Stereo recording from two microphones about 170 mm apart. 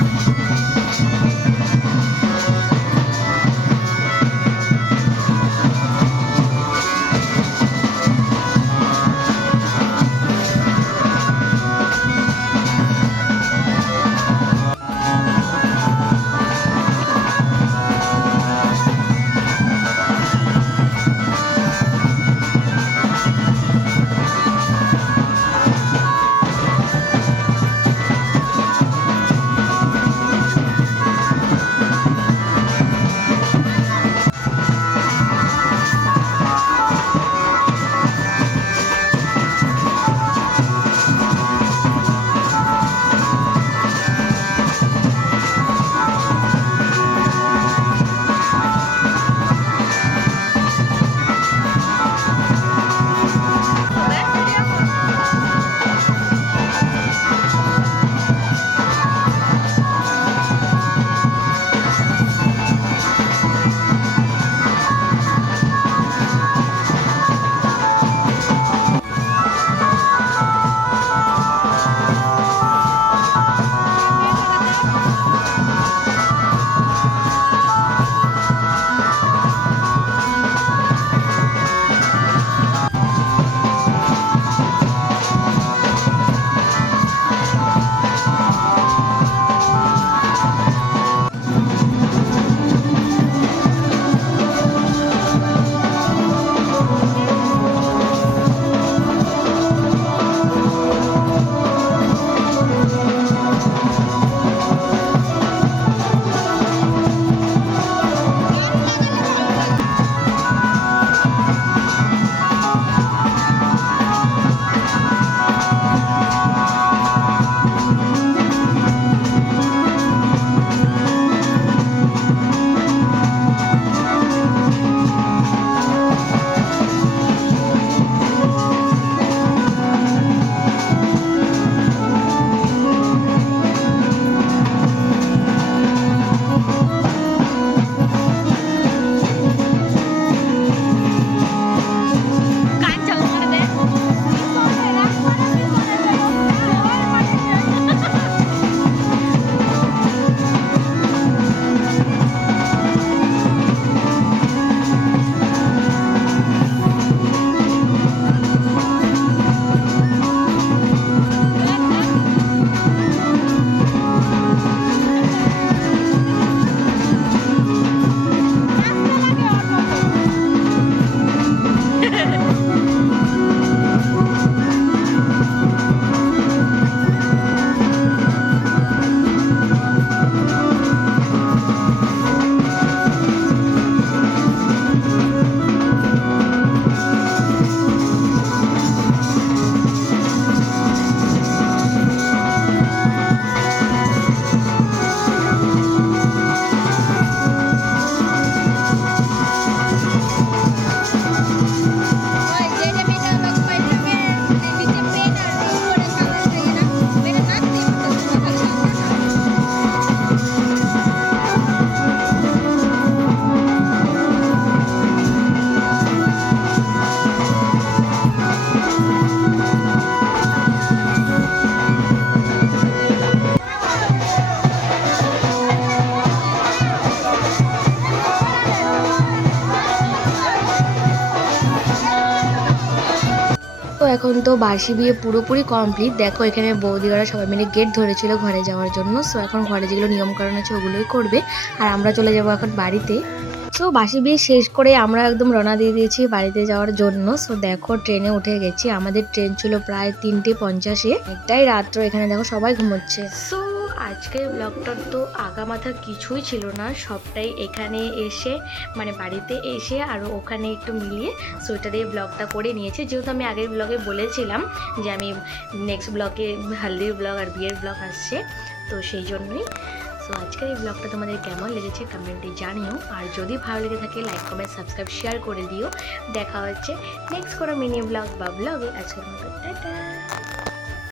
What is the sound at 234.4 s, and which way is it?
Speech, 20° right (ahead or behind).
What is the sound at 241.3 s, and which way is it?
Speech, 20° right (ahead or behind).